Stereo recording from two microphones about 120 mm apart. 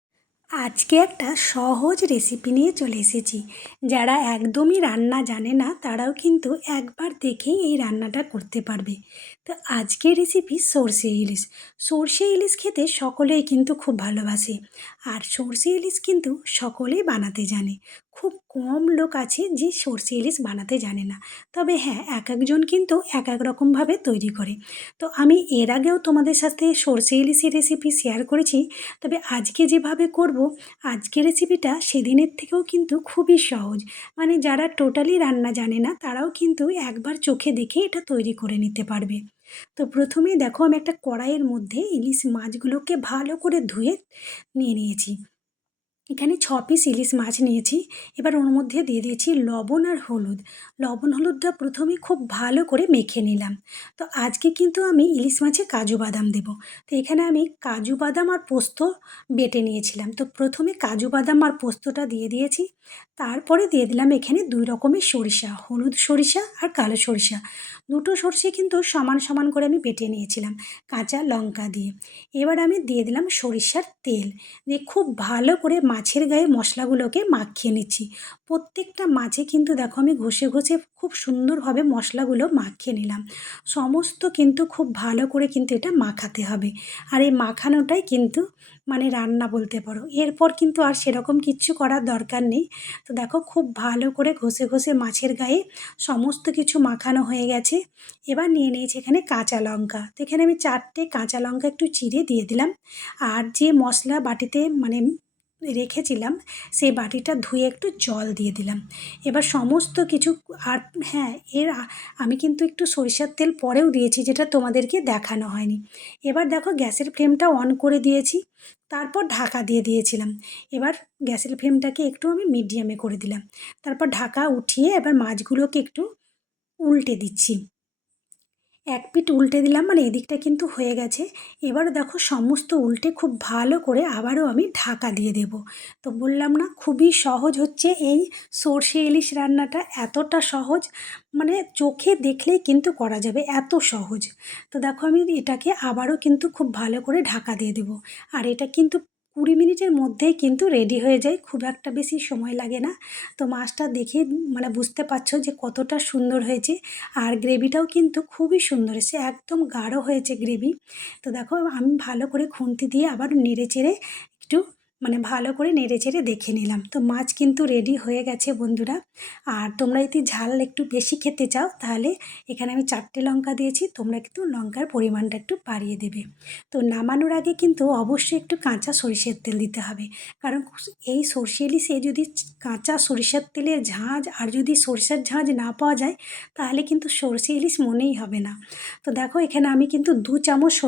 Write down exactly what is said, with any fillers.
আজকে একটা সহজ রেসিপি নিয়ে চলে এসেছি। যারা একদমই রান্না জানে না তারাও কিন্তু একবার দেখেই এই রান্নাটা করতে পারবে। তো আজকের রেসিপি সরষে ইলিশ। সরষে ইলিশ খেতে সকলেই কিন্তু খুব ভালোবাসে, আর সরষে ইলিশ কিন্তু সকলেই বানাতে জানে। খুব কম লোক আছে যে সরষে ইলিশ বানাতে জানে না। তবে হ্যাঁ, এক একজন কিন্তু এক এক রকমভাবে তৈরি করে। তো আমি এর আগেও তোমাদের সাথে সরষে ইলিশের রেসিপি শেয়ার করেছি, তবে আজকে যেভাবে করব আজকের রেসিপিটা সেদিনের থেকেও কিন্তু খুবই সহজ। মানে যারা টোটালি রান্না জানে না তারাও কিন্তু একবার চোখে দেখে এটা তৈরি করে নিতে পারবে। তো প্রথমেই দেখো, আমি একটা কড়াইয়ের মধ্যে ইলিশ মাছগুলোকে ভালো করে ধুয়ে নিয়ে নিয়েছি। এখানে ছ পিস ইলিশ মাছ নিয়েছি। এবার ওর মধ্যে দিয়ে দিয়েছি লবণ আর হলুদ। লবণ হলুদটা প্রথমে খুব ভালো করে মেখে নিলাম। তো আজকে কিন্তু আমি ইলিশ মাছে কাজু বাদাম দেব। তো এখানে আমি কাজু বাদাম আর পোস্ত বেটে নিয়েছিলাম। তো প্রথমে কাজু বাদাম আর পোস্তটা দিয়ে দিয়েছি। তারপরে দিয়ে দিলাম এখানে দুই রকমের সরিষা, হলুদ সরিষা আর কালো সরিষা। দুটো সরষে কিন্তু সমান সমান করে আমি বেটে নিয়েছিলাম কাঁচা লঙ্কা দিয়ে। এবার আমি দিয়ে দিলাম সরিষার তেল দিয়ে খুব ভালো করে মাছের গায়ে মশলাগুলোকে মাখিয়ে নিচ্ছি। প্রত্যেকটা মাছে কিন্তু দেখো আমি ঘষে ঘষে খুব সুন্দরভাবে মশলাগুলো মাখিয়ে নিলাম। সমস্ত কিন্তু খুব ভালো করে কিন্তু এটা মাখাতে হবে, আর এই মাখানোটাই কিন্তু মানে রান্না বলতে পারো। এরপর কিন্তু আর সেরকম কিচ্ছু করার দরকার নেই। তো দেখো খুব ভালো করে ঘষে ঘষে মাছের গায়ে সমস্ত কিছু মাখানো হয়ে গেছে। এবার নিয়ে নিয়েছি এখানে কাঁচা লঙ্কা। তো এখানে আমি চারটে কাঁচা লঙ্কা একটু চিড়ে দিয়ে দিলাম। আর যে মশলা বাটিতে মানে রেখেছিলাম সেই বাটিটা ধুয়ে একটু জল দিয়ে দিলাম। এবার সমস্ত কিছু, আর হ্যাঁ এর আমি কিন্তু একটু সরিষার তেল পরেও দিয়েছি, যেটা তোমাদেরকে দেখানো হয়নি। এবার দেখো গ্যাসের ফ্লেমটা অন করে দিয়েছি, তারপর ঢাকা দিয়ে দিয়েছিলাম। এবার গ্যাসের ফ্লেমটাকে একটু আমি মিডিয়ামে করে দিলাম। তারপর ঢাকা উঠিয়ে এবার মাছগুলোকে একটু উল্টে দিচ্ছি। এক পিঠ উল্টে দিলাম, মানে এদিকটা কিন্তু হয়ে গেছে। এবার দেখো সমস্ত উল্টে খুব ভালো করে আবারও আমি ঢাকা দিয়ে দেব। তো বললাম না খুবই সহজ হচ্ছে এই সরষে ইলিশ রান্নাটা, এতটা সহজ মানে চোখে দেখলেই কিন্তু করা যাবে, এত সহজ। তো দেখো আমি এটাকে আবারও কিন্তু খুব ভালো করে ঢাকা দিয়ে দেব। আর এটা কিন্তু কুড়ি মিনিটের মধ্যেই কিন্তু রেডি হয়ে যায়, খুব একটা বেশি সময় লাগে না। তো মাছটা দেখে মানে বুঝতে পারছো যে কতটা সুন্দর হয়েছে, আর গ্রেভিটাও কিন্তু খুবই সুন্দর এসেছে, একদম গাঢ় হয়েছে গ্রেভি। তো দেখো আমি ভালো করে খুন্তি দিয়ে আবার নেড়ে চেড়ে একটু মানে ভালো করে নেড়ে চেড়ে দেখে নিলাম। তো মাছ কিন্তু রেডি হয়ে গেছে বন্ধুরা। আর তোমরা যদি ঝাল একটু বেশি খেতে চাও তাহলে এখানে আমি চারটে লঙ্কা দিয়েছি, তোমরা কিন্তু লঙ্কার পরিমাণটা একটু বাড়িয়ে দেবে। তো নামানোর আগে কিন্তু অবশ্যই একটু কাঁচা সরিষার তেল দিতে হবে, কারণ এই সরষে ইলিশে যদি কাঁচা সরিষার তেলের ঝাঁঝ আর যদি সরিষার ঝাঁঝ না পাওয়া যায় তাহলে কিন্তু সরষে ইলিশ মনেই হবে না। তো দেখো এখানে আমি কিন্তু দু চামচ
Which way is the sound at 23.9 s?
15° left (ahead or behind).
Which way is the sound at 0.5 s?
20° left (ahead or behind).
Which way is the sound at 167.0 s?
25° left (ahead or behind).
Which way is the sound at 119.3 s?
25° left (ahead or behind).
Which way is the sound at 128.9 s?
25° left (ahead or behind).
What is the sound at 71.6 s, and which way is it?
Speech, 25° left (ahead or behind).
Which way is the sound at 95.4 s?
25° left (ahead or behind).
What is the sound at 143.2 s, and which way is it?
A woman's voice, 20° left (ahead or behind).